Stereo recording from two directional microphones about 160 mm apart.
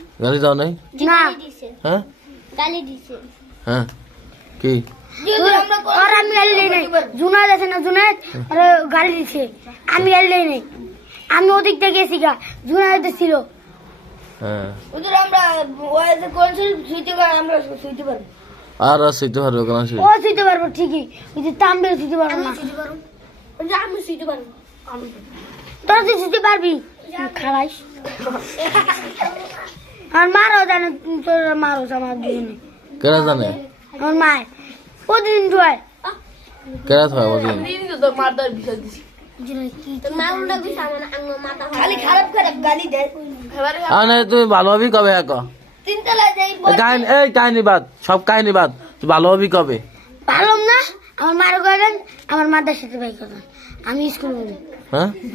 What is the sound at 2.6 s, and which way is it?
Speech, 25° right (ahead or behind).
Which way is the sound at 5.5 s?
45° right (ahead or behind).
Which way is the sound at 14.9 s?
45° right (ahead or behind).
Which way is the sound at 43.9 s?
30° right (ahead or behind).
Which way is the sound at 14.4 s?
30° right (ahead or behind).